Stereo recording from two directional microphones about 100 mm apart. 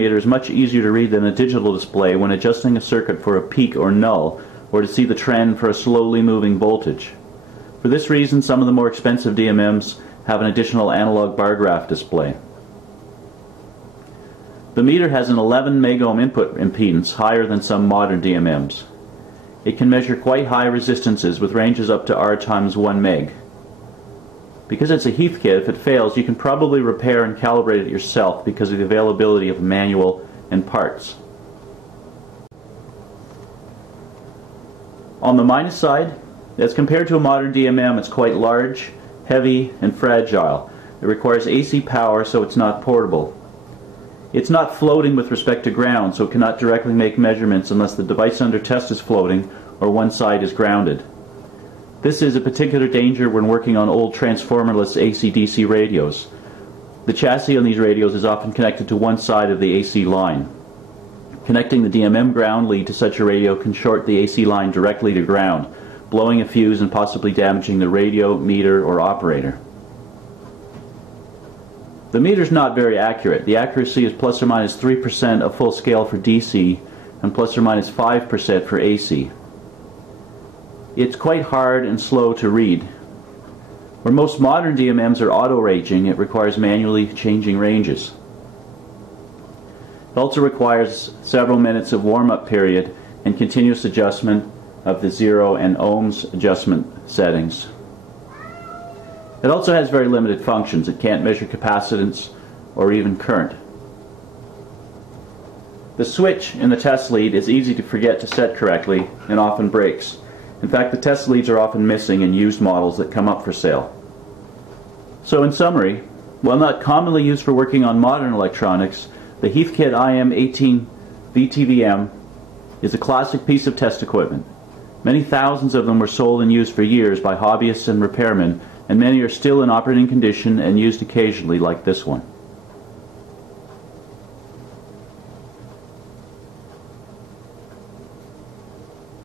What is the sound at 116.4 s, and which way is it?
Speech, 25° left (ahead or behind).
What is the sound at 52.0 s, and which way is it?
Speech, 25° left (ahead or behind).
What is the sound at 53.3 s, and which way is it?
Speech, 35° left (ahead or behind).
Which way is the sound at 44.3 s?
25° left (ahead or behind).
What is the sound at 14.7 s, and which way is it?
Speech, 30° left (ahead or behind).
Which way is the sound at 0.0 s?
30° left (ahead or behind).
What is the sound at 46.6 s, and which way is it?
Speech, 30° left (ahead or behind).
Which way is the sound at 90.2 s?
25° left (ahead or behind).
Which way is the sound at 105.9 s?
20° left (ahead or behind).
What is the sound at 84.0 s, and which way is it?
Speech, 25° left (ahead or behind).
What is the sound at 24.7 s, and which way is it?
Speech, 25° left (ahead or behind).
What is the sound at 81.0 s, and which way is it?
Speech, 30° left (ahead or behind).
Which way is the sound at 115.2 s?
25° left (ahead or behind).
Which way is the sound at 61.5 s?
25° left (ahead or behind).